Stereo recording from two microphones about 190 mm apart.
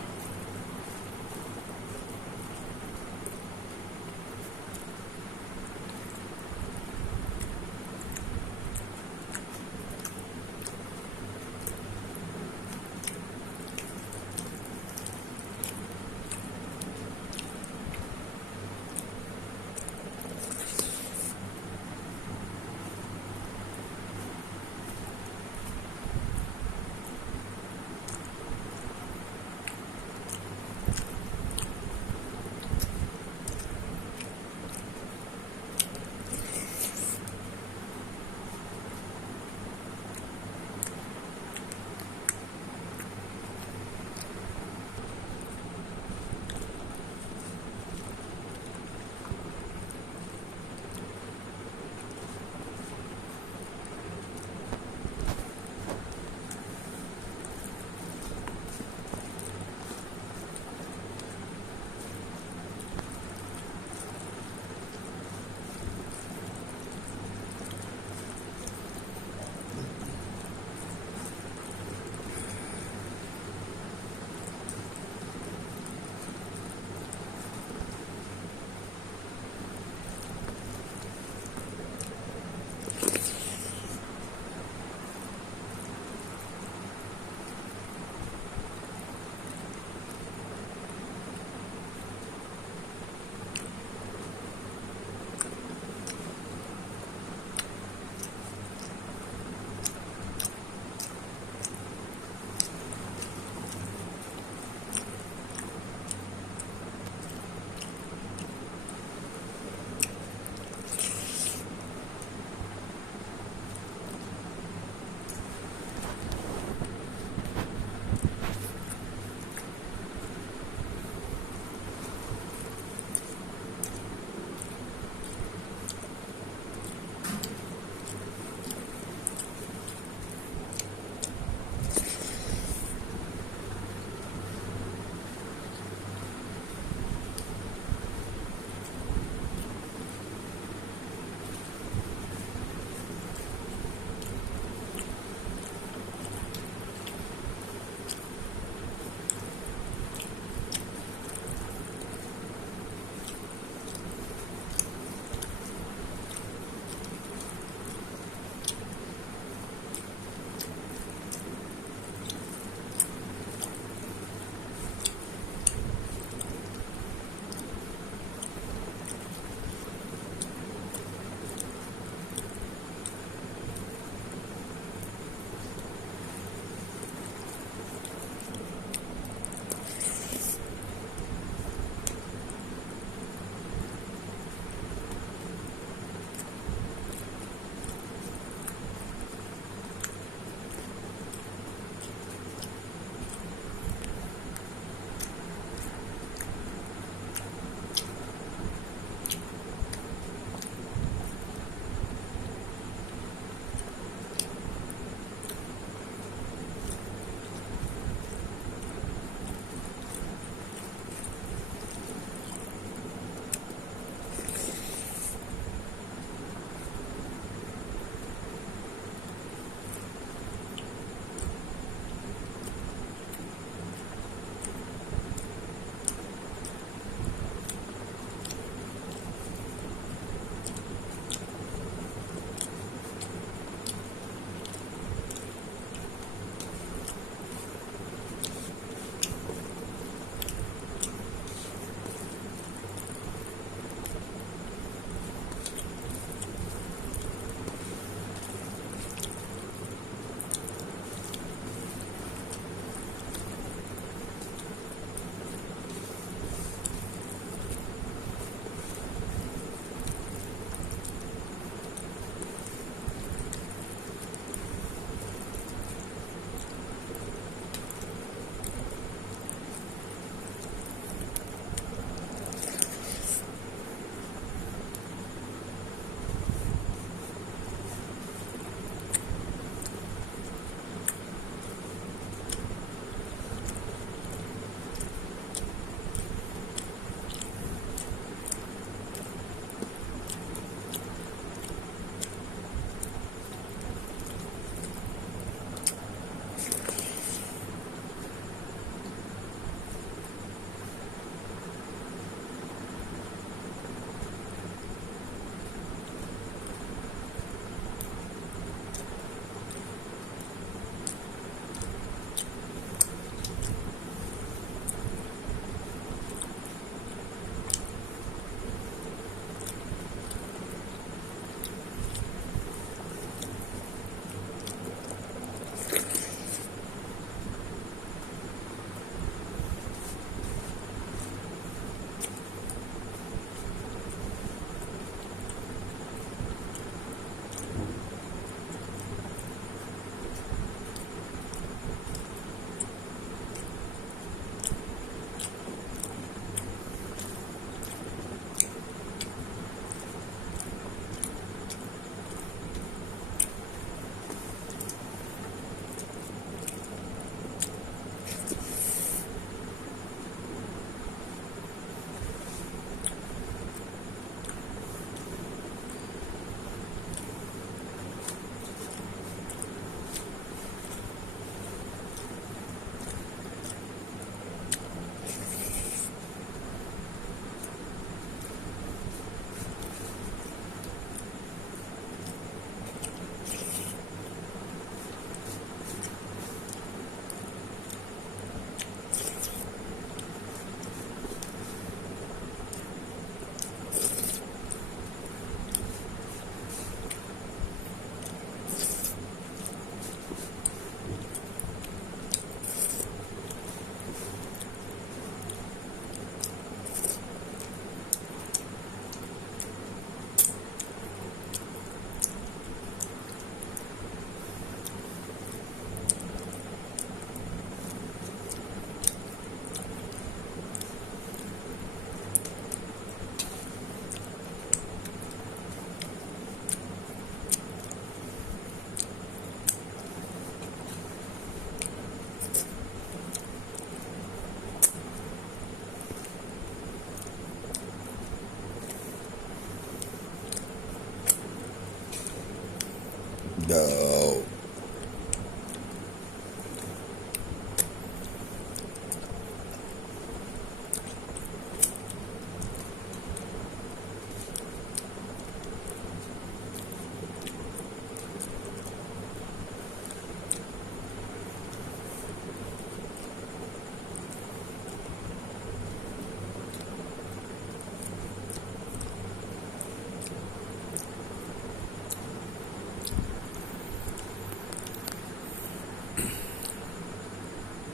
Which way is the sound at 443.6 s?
35° left (ahead or behind).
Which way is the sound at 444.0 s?
35° left (ahead or behind).